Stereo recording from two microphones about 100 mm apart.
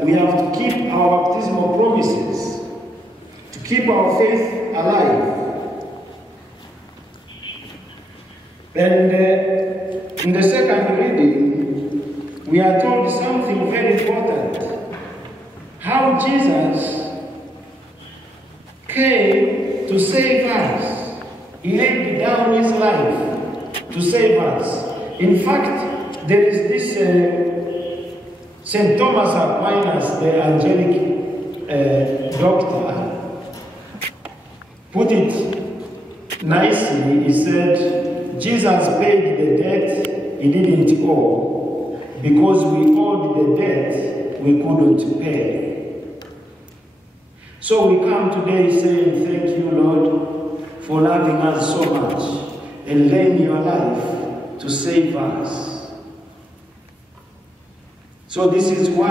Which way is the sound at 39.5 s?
15° right (ahead or behind).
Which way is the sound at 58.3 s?
10° right (ahead or behind).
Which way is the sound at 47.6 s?
15° right (ahead or behind).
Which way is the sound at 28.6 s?
15° right (ahead or behind).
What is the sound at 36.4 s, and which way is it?
Speech, 15° right (ahead or behind).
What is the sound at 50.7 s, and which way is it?
A man's voice, 15° right (ahead or behind).